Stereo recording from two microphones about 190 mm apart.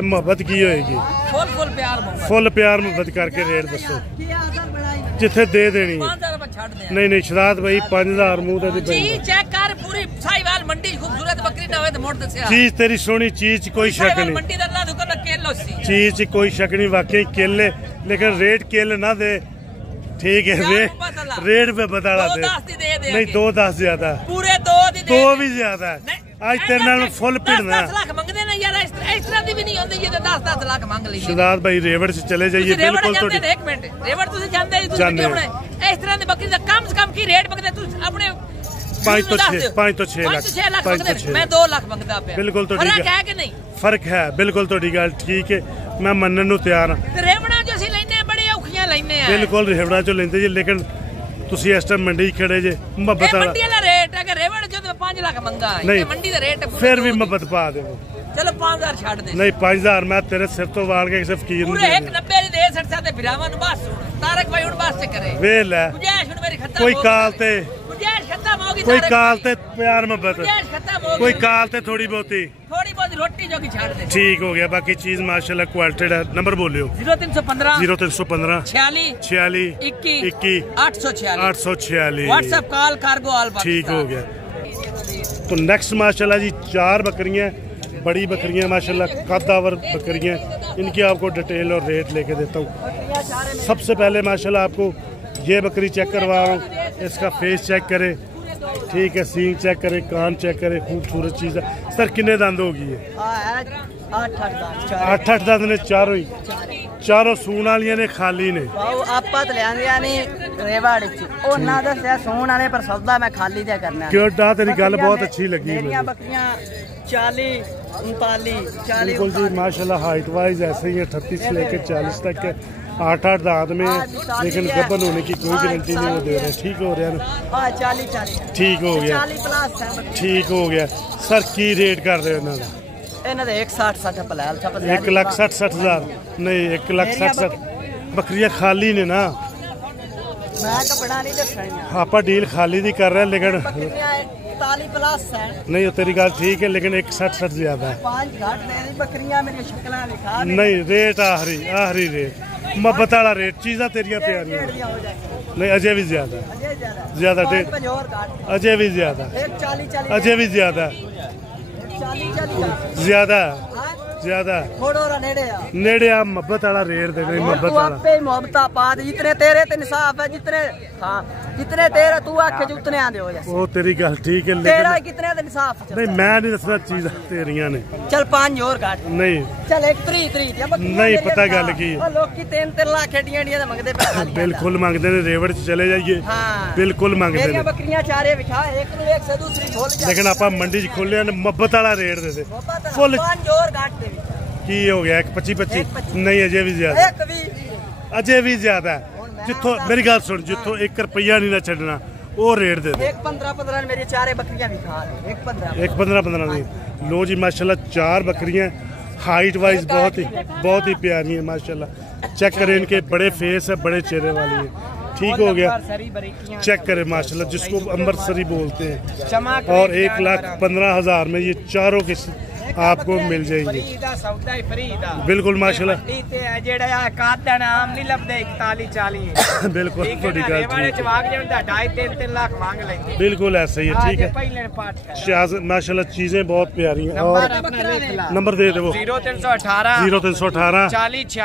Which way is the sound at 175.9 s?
15° right (ahead or behind).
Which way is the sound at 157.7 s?
15° left (ahead or behind).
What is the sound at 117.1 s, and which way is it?
Speech, 35° left (ahead or behind).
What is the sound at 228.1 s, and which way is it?
Speech, centre (ahead or behind).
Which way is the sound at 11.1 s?
Centre (ahead or behind).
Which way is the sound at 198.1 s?
Centre (ahead or behind).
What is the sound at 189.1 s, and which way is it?
Speech, 20° right (ahead or behind).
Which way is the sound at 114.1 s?
15° right (ahead or behind).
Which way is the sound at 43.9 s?
Centre (ahead or behind).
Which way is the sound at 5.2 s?
Centre (ahead or behind).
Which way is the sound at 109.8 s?
Centre (ahead or behind).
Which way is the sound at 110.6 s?
5° right (ahead or behind).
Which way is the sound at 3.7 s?
60° left (ahead or behind).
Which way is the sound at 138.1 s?
Centre (ahead or behind).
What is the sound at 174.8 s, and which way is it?
Speech, centre (ahead or behind).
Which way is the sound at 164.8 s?
20° left (ahead or behind).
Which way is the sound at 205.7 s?
Centre (ahead or behind).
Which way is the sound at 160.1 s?
Centre (ahead or behind).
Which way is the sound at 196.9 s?
15° left (ahead or behind).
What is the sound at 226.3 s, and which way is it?
Speech, 15° left (ahead or behind).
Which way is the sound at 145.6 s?
Centre (ahead or behind).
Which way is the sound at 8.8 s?
5° right (ahead or behind).